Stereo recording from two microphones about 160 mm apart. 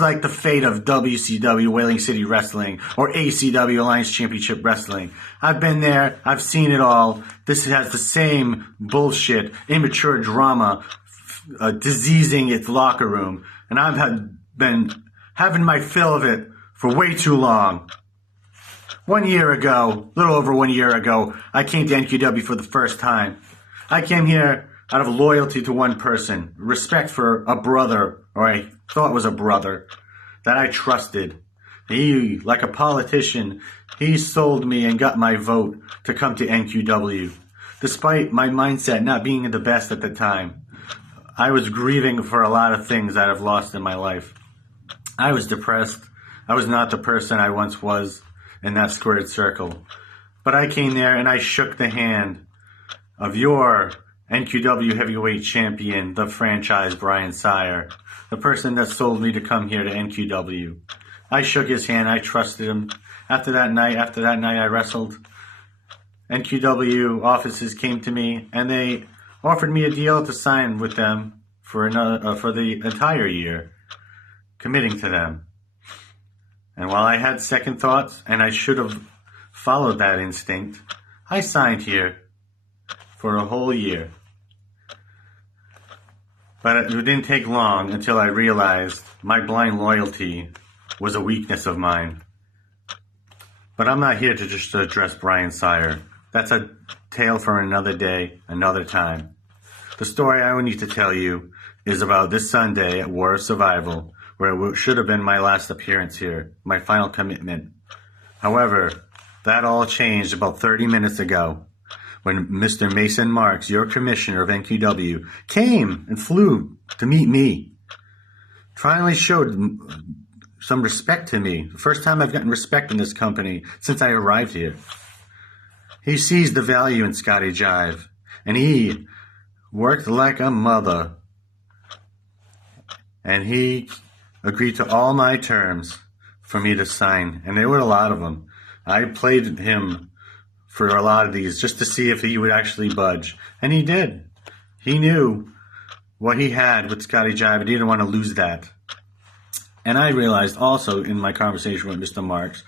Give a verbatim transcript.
like the fate of W C W, Wailing City Wrestling, or A C W, Alliance Championship Wrestling. I've been there. I've seen it all. This has the same bullshit, immature drama, uh, diseasing its locker room. And I've had, been having my fill of it for way too long. One year ago, a little over one year ago, I came to N Q W for the first time. I came here out of loyalty to one person, respect for a brother, or I thought was a brother, that I trusted. He, like a politician, he sold me and got my vote to come to N Q W. Despite my mindset not being the best at the time, I was grieving for a lot of things that I've lost in my life. I was depressed. I was not the person I once was in that squared circle. But I came there and I shook the hand of your N Q W heavyweight champion, the franchise Brian Sire, the person that sold me to come here to N Q W. I shook his hand. I trusted him. After that night, after that night I wrestled, N Q W offices came to me and they offered me a deal to sign with them for another uh, for the entire year, committing to them. And while I had second thoughts and I should have followed that instinct, I signed here for a whole year. But it didn't take long until I realized my blind loyalty was a weakness of mine. But I'm not here to just address Brian Sire. That's a tale for another day, another time. The story I need to tell you is about this Sunday at War of Survival, where it should have been my last appearance here, my final commitment. However, that all changed about thirty minutes ago, when Mister Mason Marks, your commissioner of N Q W, came and flew to meet me. Finally showed some respect to me. The first time I've gotten respect in this company since I arrived here. He sees the value in Scotty Jive, and he worked like a mother. And he agreed to all my terms for me to sign, and there were a lot of them. I played him for a lot of these just to see if he would actually budge. And he did. He knew what he had with Scotty Jive, and he didn't want to lose that. And I realized also in my conversation with Mister Marks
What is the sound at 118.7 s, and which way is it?
Speech, 25° right (ahead or behind).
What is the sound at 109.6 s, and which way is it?
Speech, 20° right (ahead or behind).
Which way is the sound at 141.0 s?
25° right (ahead or behind).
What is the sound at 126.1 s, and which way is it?
Speech, 25° right (ahead or behind).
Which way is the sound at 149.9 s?
20° right (ahead or behind).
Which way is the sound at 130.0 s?
25° right (ahead or behind).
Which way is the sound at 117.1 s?
20° right (ahead or behind).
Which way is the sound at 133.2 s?
25° right (ahead or behind).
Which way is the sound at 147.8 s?
25° right (ahead or behind).